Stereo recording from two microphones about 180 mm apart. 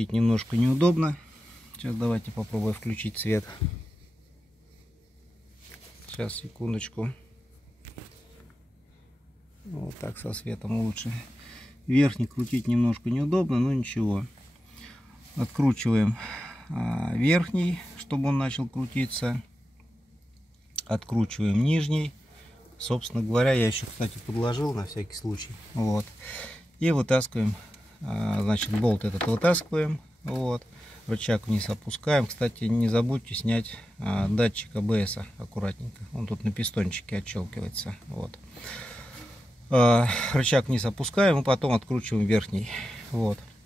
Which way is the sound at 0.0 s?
5° left (ahead or behind).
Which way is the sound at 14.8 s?
5° left (ahead or behind).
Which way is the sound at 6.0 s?
5° left (ahead or behind).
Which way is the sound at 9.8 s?
15° left (ahead or behind).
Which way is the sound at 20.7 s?
5° left (ahead or behind).